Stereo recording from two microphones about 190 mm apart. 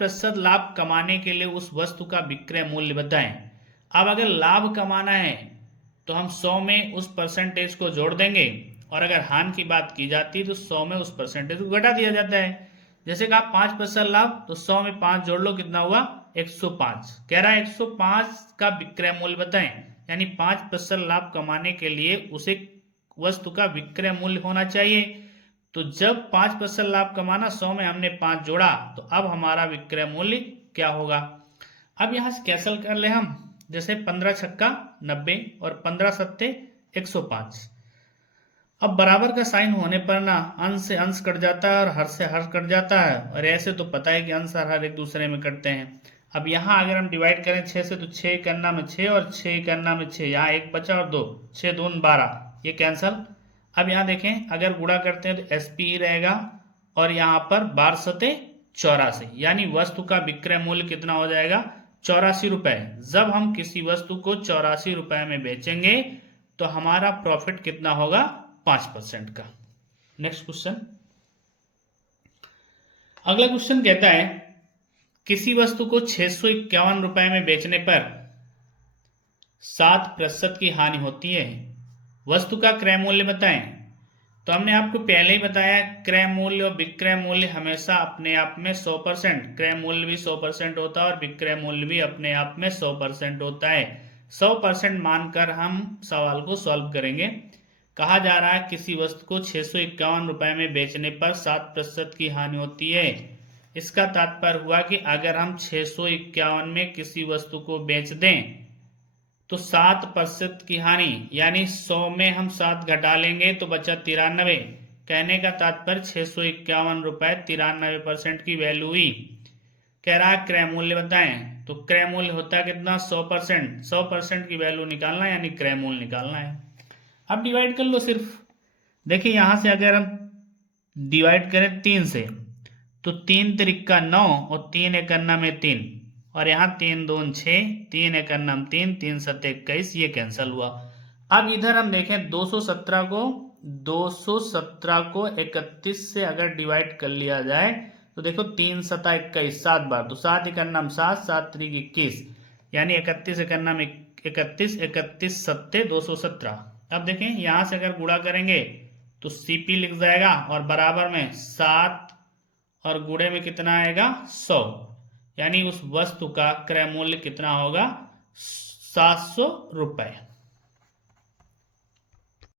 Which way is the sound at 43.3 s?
55° right (ahead or behind).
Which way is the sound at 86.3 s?
50° right (ahead or behind).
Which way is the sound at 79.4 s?
45° right (ahead or behind).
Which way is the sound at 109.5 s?
50° right (ahead or behind).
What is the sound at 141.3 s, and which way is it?
Speech, 20° right (ahead or behind).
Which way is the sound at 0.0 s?
55° right (ahead or behind).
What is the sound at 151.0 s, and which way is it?
Speech, 25° right (ahead or behind).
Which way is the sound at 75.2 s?
50° right (ahead or behind).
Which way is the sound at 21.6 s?
50° right (ahead or behind).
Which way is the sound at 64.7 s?
55° right (ahead or behind).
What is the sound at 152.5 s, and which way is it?
A man's voice, 50° right (ahead or behind).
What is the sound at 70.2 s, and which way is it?
A man's voice, 35° right (ahead or behind).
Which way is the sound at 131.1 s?
50° right (ahead or behind).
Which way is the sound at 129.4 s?
45° right (ahead or behind).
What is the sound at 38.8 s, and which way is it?
Speech, 55° right (ahead or behind).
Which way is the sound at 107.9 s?
45° right (ahead or behind).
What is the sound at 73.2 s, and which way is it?
A man's voice, 35° right (ahead or behind).